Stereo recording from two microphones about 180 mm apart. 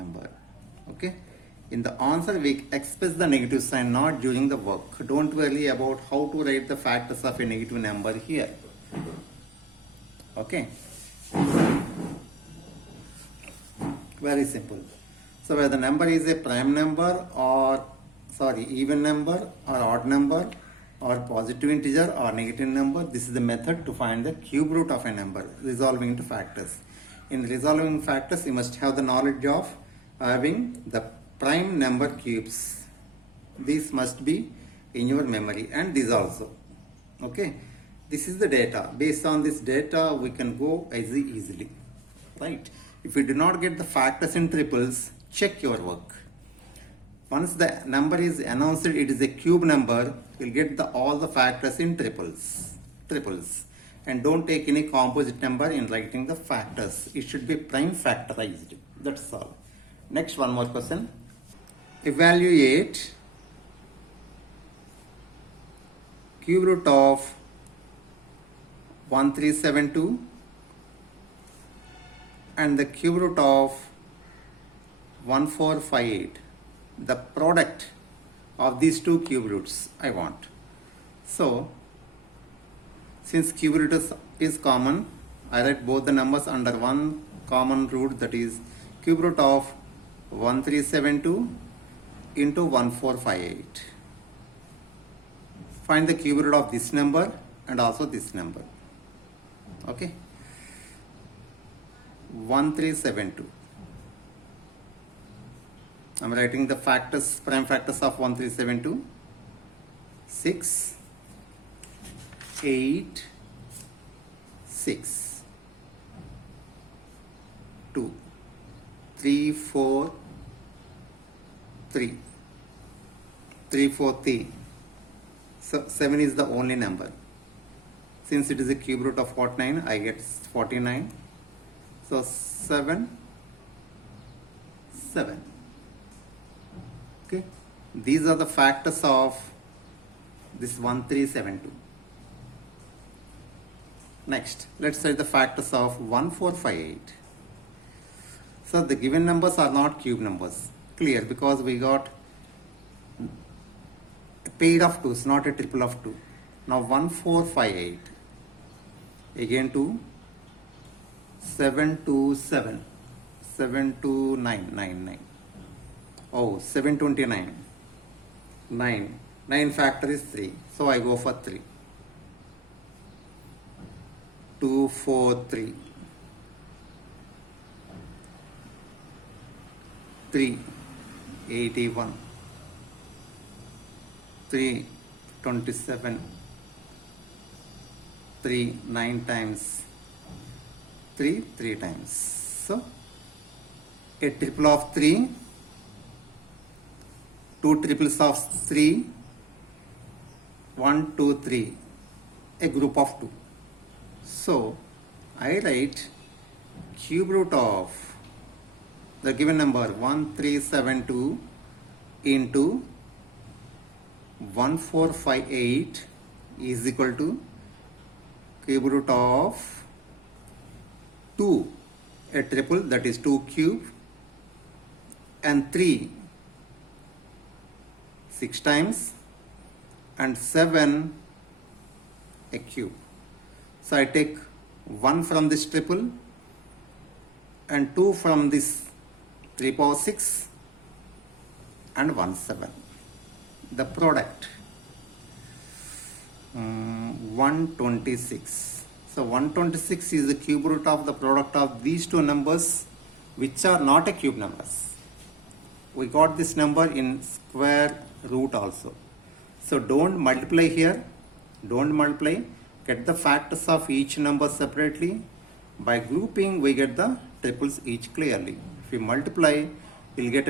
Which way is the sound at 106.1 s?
60° right (ahead or behind).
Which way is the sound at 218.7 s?
55° right (ahead or behind).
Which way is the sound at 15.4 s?
60° right (ahead or behind).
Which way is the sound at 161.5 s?
60° right (ahead or behind).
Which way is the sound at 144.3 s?
60° right (ahead or behind).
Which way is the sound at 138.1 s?
60° right (ahead or behind).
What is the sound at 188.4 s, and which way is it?
Speech, 55° right (ahead or behind).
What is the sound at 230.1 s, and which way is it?
Mantra, 55° right (ahead or behind).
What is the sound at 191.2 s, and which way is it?
Speech, 55° right (ahead or behind).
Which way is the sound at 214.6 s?
60° right (ahead or behind).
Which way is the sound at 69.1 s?
65° right (ahead or behind).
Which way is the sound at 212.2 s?
60° right (ahead or behind).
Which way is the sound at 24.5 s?
55° right (ahead or behind).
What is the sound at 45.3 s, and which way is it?
Speech, 55° right (ahead or behind).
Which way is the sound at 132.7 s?
60° right (ahead or behind).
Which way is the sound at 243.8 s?
60° right (ahead or behind).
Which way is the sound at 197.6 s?
55° right (ahead or behind).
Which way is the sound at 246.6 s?
60° right (ahead or behind).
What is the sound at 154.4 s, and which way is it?
Speech, 55° right (ahead or behind).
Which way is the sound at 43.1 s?
55° right (ahead or behind).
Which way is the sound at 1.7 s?
65° right (ahead or behind).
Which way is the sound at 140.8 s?
70° right (ahead or behind).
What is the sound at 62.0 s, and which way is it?
Speech, 65° right (ahead or behind).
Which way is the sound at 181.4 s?
60° right (ahead or behind).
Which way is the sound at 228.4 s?
55° right (ahead or behind).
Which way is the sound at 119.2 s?
60° right (ahead or behind).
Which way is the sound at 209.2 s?
60° right (ahead or behind).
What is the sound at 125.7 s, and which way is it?
Speech, 60° right (ahead or behind).